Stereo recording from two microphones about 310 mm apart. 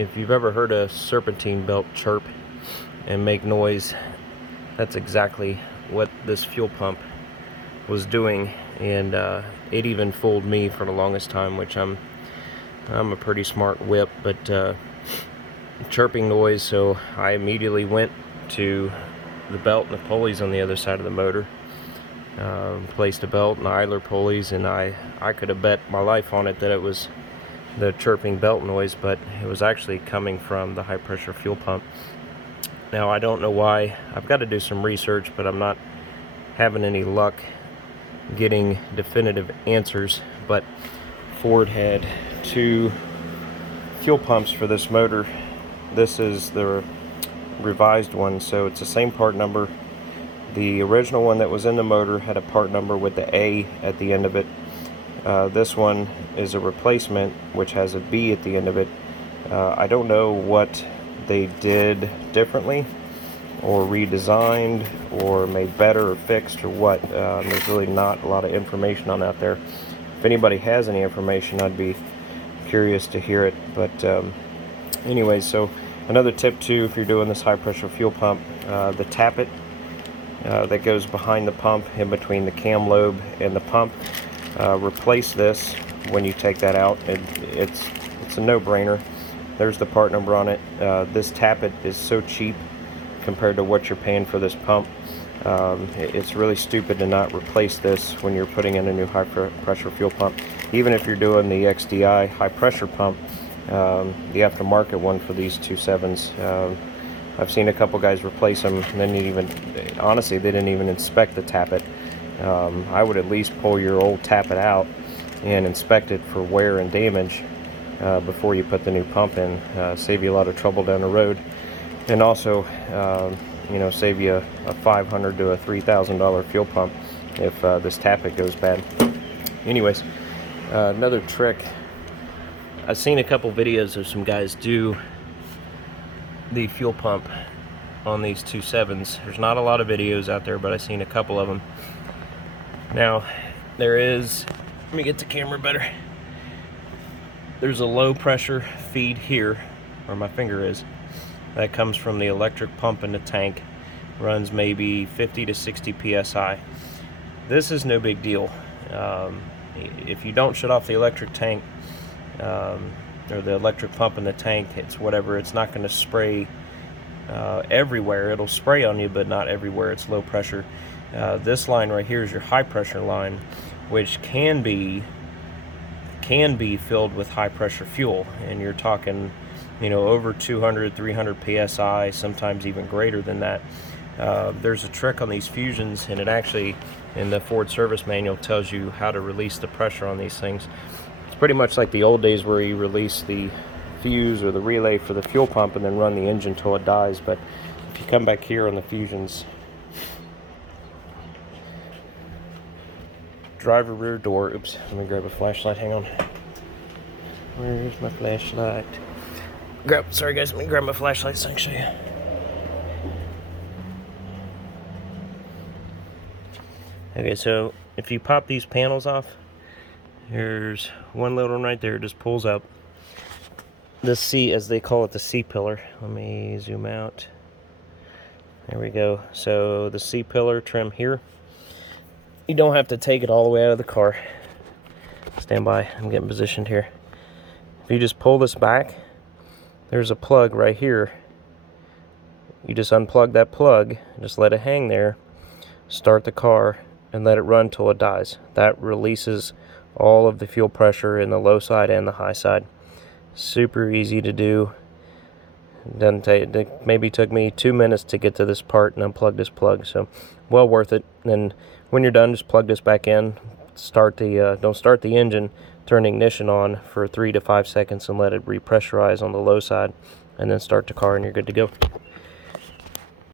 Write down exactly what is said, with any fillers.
If you've ever heard a serpentine belt chirp and make noise, that's exactly what this fuel pump was doing, and uh, it even fooled me for the longest time, which I'm I'm a pretty smart whip, but uh, chirping noise, so I immediately went to the belt and the pulleys on the other side of the motor, uh, placed a belt and idler pulleys, and I I could have bet my life on it that it was the chirping belt noise, but it was actually coming from the high pressure fuel pump. Now I don't know why. I've got to do some research, but I'm not having any luck getting definitive answers. But Ford had two fuel pumps for this motor. This is the revised one, so it's the same part number. The original one that was in the motor had a part number with the A at the end of it. Uh, this one is a replacement which has a B at the end of it. Uh, I don't know what they did differently or redesigned or made better or fixed or what. Uh, there's really not a lot of information on that there. If anybody has any information, I'd be curious to hear it. But um, anyway, so another tip too, if you're doing this high pressure fuel pump, uh, the tappet uh, that goes behind the pump in between the cam lobe and the pump, Uh, replace this when you take that out. It, it's it's a no-brainer. There's the part number on it. Uh, this tappet is so cheap compared to what you're paying for this pump. Um, it, it's really stupid to not replace this when you're putting in a new high pr pressure fuel pump. Even if you're doing the X D I high pressure pump, um, the aftermarket one for these two sevens, uh, I've seen a couple guys replace them and then even honestly they didn't even inspect the tappet. Um, I would at least pull your old tappet out and inspect it for wear and damage uh, before you put the new pump in. Uh, save you a lot of trouble down the road, and also uh, you know, save you a, a five hundred to a three thousand dollar fuel pump if uh, this tappet goes bad. Anyways, uh, another trick. I've seen a couple videos of some guys do the fuel pump on these two sevens. There's not a lot of videos out there, but I've seen a couple of them. Now, there is, let me get the camera better. There's a low pressure feed here, where my finger is, that comes from the electric pump in the tank. Runs maybe fifty to sixty P S I. This is no big deal. Um, if you don't shut off the electric tank, um, or the electric pump in the tank, it's whatever, it's not going to spray uh, everywhere. It'll spray on you, but not everywhere. It's low pressure. Uh, this line right here is your high pressure line, which can be can be filled with high pressure fuel, and you're talking, you know, over two hundred, three hundred P S I, sometimes even greater than that. Uh, there's a trick on these Fusions, and it actually in the Ford service manual tells you how to release the pressure on these things. It's pretty much like the old days where you release the fuse or the relay for the fuel pump and then run the engine till it dies. But if you come back here on the Fusions, driver rear door, oops, let me grab a flashlight, hang on. Where's my flashlight? Grab, sorry guys, let me grab my flashlight so I can show you. Okay, so if you pop these panels off, there's one little one right there, it just pulls up. The C, as they call it, the C pillar. Let me zoom out. There we go. So the C pillar trim here. You don't have to take it all the way out of the car. Stand by, I'm getting positioned here. If you just pull this back, there's a plug right here. You just unplug that plug, just let it hang there, start the car, and let it run till it dies. That releases all of the fuel pressure in the low side and the high side. Super easy to do. Doesn't take, it maybe took me two minutes to get to this part and unplug this plug, so well worth it. And when you're done, just plug this back in, start the uh, don't start the engine, turn the ignition on for three to five seconds and let it repressurize on the low side, and then start the car and you're good to go.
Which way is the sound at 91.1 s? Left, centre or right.
Centre.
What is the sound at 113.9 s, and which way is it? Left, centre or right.
Speech, centre.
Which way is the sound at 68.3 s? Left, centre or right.
Centre.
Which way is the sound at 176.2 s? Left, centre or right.
Centre.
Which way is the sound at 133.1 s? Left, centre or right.
Centre.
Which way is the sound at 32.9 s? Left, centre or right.
Centre.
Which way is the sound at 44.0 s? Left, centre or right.
Centre.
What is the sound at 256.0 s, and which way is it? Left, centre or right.
Speech, centre.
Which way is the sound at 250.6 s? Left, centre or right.
Centre.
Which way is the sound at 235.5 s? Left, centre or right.
Centre.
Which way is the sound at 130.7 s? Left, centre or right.
Centre.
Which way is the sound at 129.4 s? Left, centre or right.
Centre.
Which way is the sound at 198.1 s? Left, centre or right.
Left.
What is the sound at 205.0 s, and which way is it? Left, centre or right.
Speech, left.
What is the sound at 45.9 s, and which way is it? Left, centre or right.
Speech, centre.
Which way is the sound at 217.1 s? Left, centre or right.
Centre.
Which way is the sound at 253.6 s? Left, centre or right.
Centre.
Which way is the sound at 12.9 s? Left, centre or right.
Centre.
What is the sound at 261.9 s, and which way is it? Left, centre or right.
Speech, centre.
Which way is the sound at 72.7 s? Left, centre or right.
Centre.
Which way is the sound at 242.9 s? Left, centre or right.
Centre.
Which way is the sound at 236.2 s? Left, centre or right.
Centre.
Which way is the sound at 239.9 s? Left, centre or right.
Centre.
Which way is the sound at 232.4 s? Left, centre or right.
Centre.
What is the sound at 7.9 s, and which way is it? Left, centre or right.
Speech, centre.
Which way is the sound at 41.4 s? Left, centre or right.
Left.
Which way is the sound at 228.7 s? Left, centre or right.
Centre.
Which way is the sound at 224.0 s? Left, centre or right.
Centre.